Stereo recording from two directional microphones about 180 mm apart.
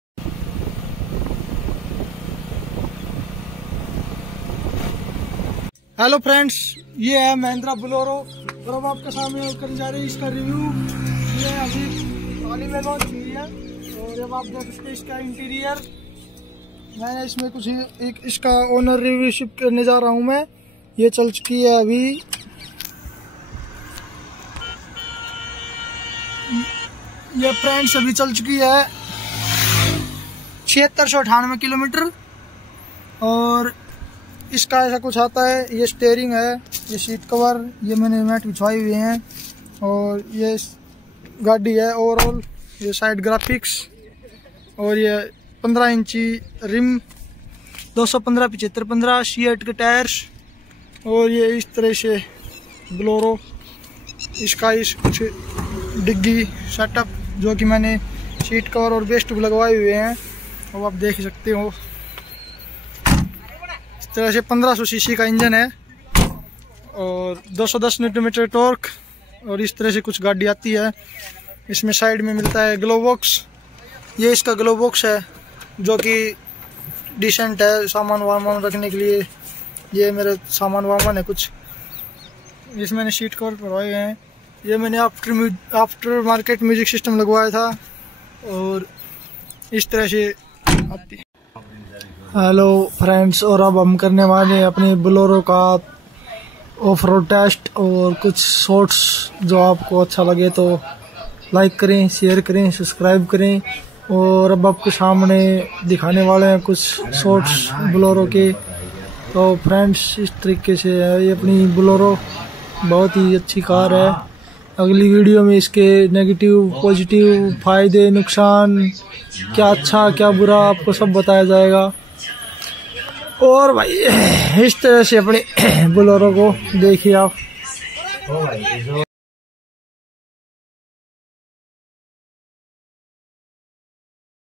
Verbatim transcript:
Hello friends, ये है Mahindra Bolero और अब आपके सामने करने जा रहे हैं इसका रिव्यू। ये अभी हाल ही में लॉन्च हुई है और अब आप देख सकते हैं इसका इंटीरियर। मैं इसमें कुछ एक इसका ओनर रिव्यू शिप करने जा रहा हूँ। मैं ये चल चुकी है अभी ये फ्रेंड्स अभी चल चुकी है छिहत्तर सौ अठानवे किलोमीटर और इसका ऐसा कुछ आता है। ये स्टेयरिंग है, ये सीट कवर, ये मैंने मैट बिछवाए हुए हैं और ये गाड़ी है ओवरऑल। ये साइड ग्राफिक्स और ये पंद्रह इंची रिम, दो सौ पंद्रह पिछहत्तर पंद्रह सी एट के टायर्स और ये इस तरह से बोलेरो। इसका इस कुछ डिग्गी सेटअप जो कि मैंने सीट कवर और बेस ट्यूब लगवाए हुए हैं और आप देख सकते हो। इस तरह से पंद्रह सौ सीसी का इंजन है और दो सौ दस न्यूटन मीटर टॉर्क और इस तरह से कुछ गाड़ी आती है। इसमें साइड में मिलता है ग्लो बॉक्स। ये इसका ग्लो बॉक्स है जो कि डिसेंट है सामान वामान रखने के लिए। ये मेरे सामान वामान है कुछ, जिसमें मैंने सीट कवर करवाए हैं। ये मैंने after after market music system लगवाया था और इस तरह से आती है। हेलो फ्रेंड्स, और अब हम करने वाले हैं अपनी बोलेरो का ऑफ रोड टेस्ट और कुछ शॉर्ट्स। जो आपको अच्छा लगे तो लाइक करें, शेयर करें, सब्सक्राइब करें। और अब आपके सामने दिखाने वाले हैं कुछ शॉर्ट्स बोलेरो के। तो फ्रेंड्स इस तरीके से है ये अपनी बोलेरो, बहुत ही अच्छी कार है। अगली वीडियो में इसके नेगेटिव पॉजिटिव फायदे नुकसान, क्या अच्छा क्या बुरा, आपको सब बताया जाएगा। और भाई इस तरह से अपनी बोलेरो को देखिए आप।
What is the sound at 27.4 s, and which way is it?
Speech, 20° left (ahead or behind).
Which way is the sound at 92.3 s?
25° right (ahead or behind).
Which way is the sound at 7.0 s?
65° right (ahead or behind).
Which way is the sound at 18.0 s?
55° right (ahead or behind).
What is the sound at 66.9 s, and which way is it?
Speech, centre (ahead or behind).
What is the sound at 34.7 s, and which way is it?
Speech, centre (ahead or behind).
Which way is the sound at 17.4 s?
40° right (ahead or behind).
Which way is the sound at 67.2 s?
Centre (ahead or behind).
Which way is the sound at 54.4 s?
5° right (ahead or behind).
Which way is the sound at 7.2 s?
35° right (ahead or behind).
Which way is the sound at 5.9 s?
35° right (ahead or behind).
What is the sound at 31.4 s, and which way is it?
Speech, 5° left (ahead or behind).